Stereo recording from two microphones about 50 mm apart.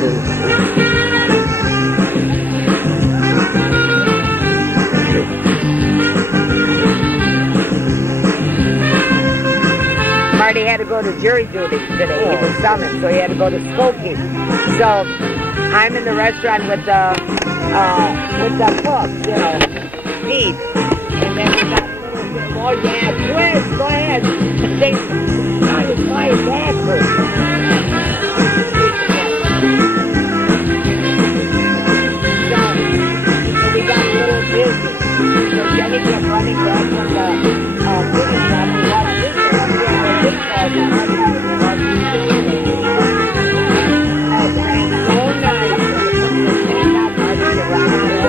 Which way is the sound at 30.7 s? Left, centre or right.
Right.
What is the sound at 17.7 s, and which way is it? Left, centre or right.
Speech, right.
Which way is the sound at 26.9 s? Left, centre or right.
Right.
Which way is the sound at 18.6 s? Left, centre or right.
Right.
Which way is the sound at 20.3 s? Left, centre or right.
Right.